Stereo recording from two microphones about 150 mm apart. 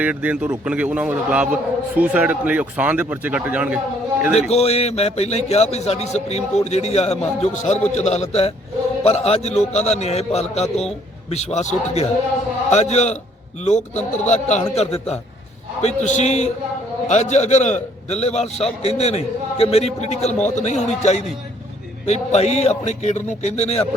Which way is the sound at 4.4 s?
45° left (ahead or behind).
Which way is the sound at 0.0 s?
10° right (ahead or behind).